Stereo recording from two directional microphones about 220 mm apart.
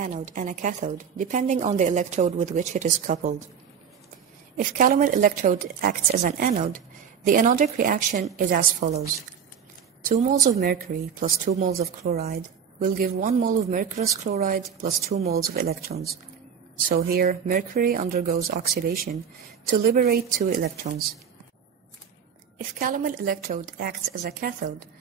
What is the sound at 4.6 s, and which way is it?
A woman's voice, 35° right (ahead or behind).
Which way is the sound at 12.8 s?
40° right (ahead or behind).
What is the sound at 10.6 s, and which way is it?
A woman's voice, 40° right (ahead or behind).